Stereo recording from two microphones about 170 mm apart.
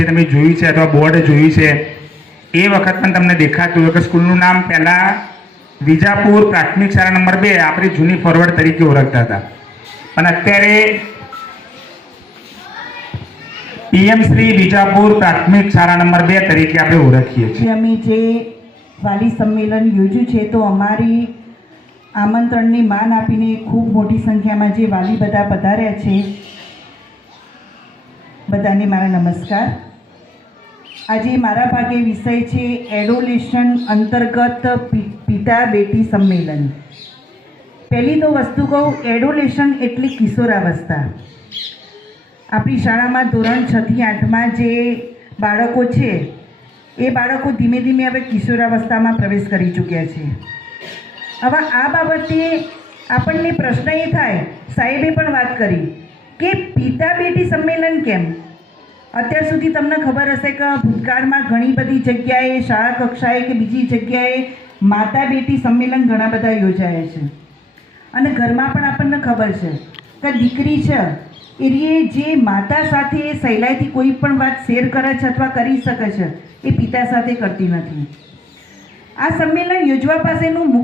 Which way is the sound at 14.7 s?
15° left (ahead or behind).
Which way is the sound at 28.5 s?
25° left (ahead or behind).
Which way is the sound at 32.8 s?
25° left (ahead or behind).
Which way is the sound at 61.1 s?
25° left (ahead or behind).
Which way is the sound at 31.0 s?
25° left (ahead or behind).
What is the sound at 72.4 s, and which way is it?
Speech, 25° left (ahead or behind).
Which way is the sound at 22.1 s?
30° left (ahead or behind).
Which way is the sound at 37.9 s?
30° left (ahead or behind).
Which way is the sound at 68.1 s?
25° left (ahead or behind).